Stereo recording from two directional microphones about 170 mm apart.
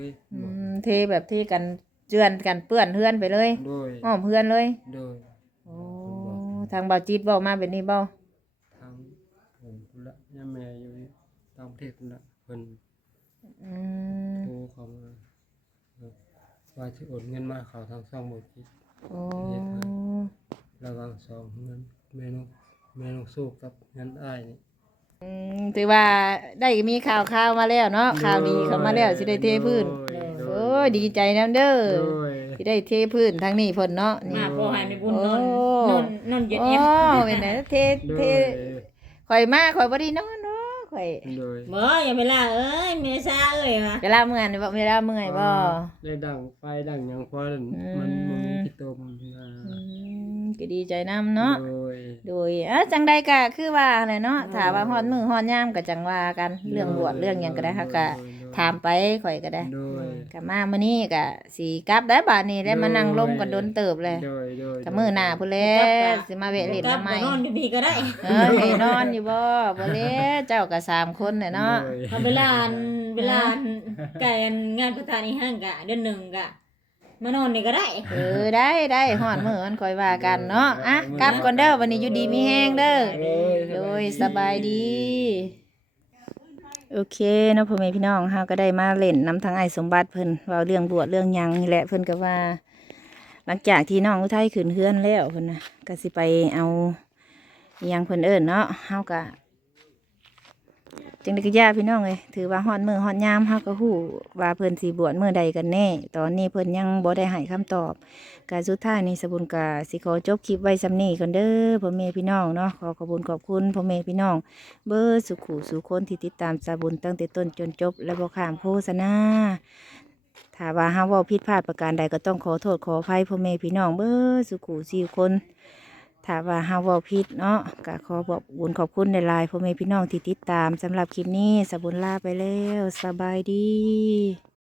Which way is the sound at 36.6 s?
5° right (ahead or behind).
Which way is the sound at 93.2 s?
5° left (ahead or behind).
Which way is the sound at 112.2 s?
5° right (ahead or behind).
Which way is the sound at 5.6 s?
15° right (ahead or behind).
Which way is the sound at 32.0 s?
15° left (ahead or behind).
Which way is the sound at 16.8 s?
Centre (ahead or behind).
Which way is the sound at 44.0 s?
10° right (ahead or behind).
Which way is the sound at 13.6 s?
15° right (ahead or behind).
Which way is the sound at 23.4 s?
15° left (ahead or behind).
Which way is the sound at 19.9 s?
10° right (ahead or behind).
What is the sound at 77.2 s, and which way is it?
A woman's voice, 35° right (ahead or behind).